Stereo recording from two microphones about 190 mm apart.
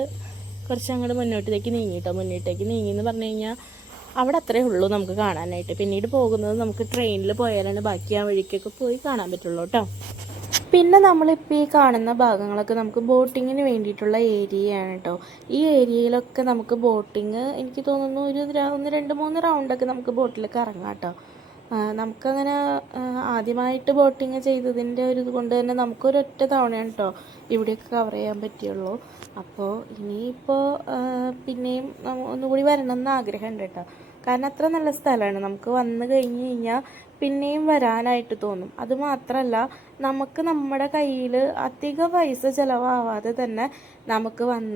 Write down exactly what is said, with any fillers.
കുറച്ച് അങ്ങോട്ട് മുന്നോട്ടേക്ക് നീങ്ങിട്ടോ മുന്നോട്ടേക്ക് നീങ്ങിയെന്ന് പറഞ്ഞു കഴിഞ്ഞാൽ അവിടെ അത്രയേ ഉള്ളൂ നമുക്ക് കാണാനായിട്ട്. പിന്നീട് പോകുന്നത് നമുക്ക് ട്രെയിനിൽ പോയാലാണ് ബാക്കി ആ വഴിക്കൊക്കെ പോയി കാണാൻ പറ്റുള്ളൂ കേട്ടോ. പിന്നെ നമ്മളിപ്പോൾ ഈ കാണുന്ന ഭാഗങ്ങളൊക്കെ നമുക്ക് ബോട്ടിങ്ങിന് വേണ്ടിയിട്ടുള്ള ഏരിയയാണ് കേട്ടോ. ഈ ഏരിയയിലൊക്കെ നമുക്ക് ബോട്ടിങ് എനിക്ക് തോന്നുന്നു ഒരു ഒന്ന് രണ്ട് മൂന്ന് റൗണ്ടൊക്കെ നമുക്ക് ബോട്ടിലൊക്കെ ഇറങ്ങാം കേട്ടോ. നമുക്കങ്ങനെ ആദ്യമായിട്ട് ബോട്ടിങ് ചെയ്തതിൻ്റെ ഒരു ഇത് കൊണ്ട് തന്നെ നമുക്കൊരൊറ്റ തവണയാണ് കേട്ടോ ഇവിടെയൊക്കെ കവർ ചെയ്യാൻ പറ്റുള്ളൂ. അപ്പോൾ ഇനിയിപ്പോൾ പിന്നെയും ഒന്നുകൂടി വരണം എന്ന് ആഗ്രഹമുണ്ട് കേട്ടോ. കാരണം അത്ര നല്ല സ്ഥലമാണ്, നമുക്ക് വന്നു കഴിഞ്ഞ് കഴിഞ്ഞാൽ പിന്നെയും വരാനായിട്ട് തോന്നും. അതുമാത്രമല്ല നമുക്ക് നമ്മുടെ കയ്യിൽ അധിക പൈസ ചിലവാവാതെ തന്നെ നമുക്ക് വന്ന്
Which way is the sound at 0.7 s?
10° right (ahead or behind).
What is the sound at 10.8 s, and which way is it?
Speech, 20° right (ahead or behind).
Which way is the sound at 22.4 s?
20° right (ahead or behind).